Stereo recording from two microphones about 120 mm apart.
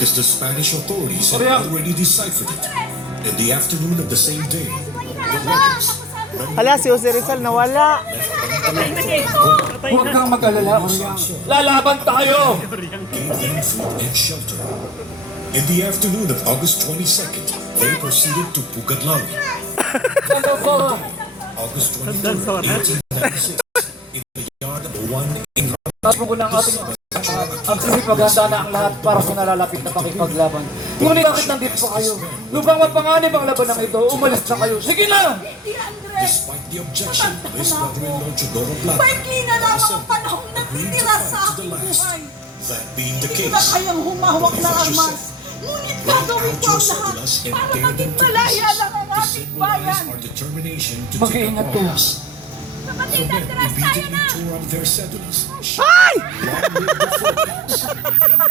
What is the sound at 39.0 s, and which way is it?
Children playing, 35° right (ahead or behind).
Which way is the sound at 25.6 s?
40° right (ahead or behind).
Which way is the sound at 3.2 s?
45° right (ahead or behind).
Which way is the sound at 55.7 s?
15° right (ahead or behind).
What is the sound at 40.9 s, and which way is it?
Music, 30° right (ahead or behind).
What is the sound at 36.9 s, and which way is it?
A man's voice, 35° right (ahead or behind).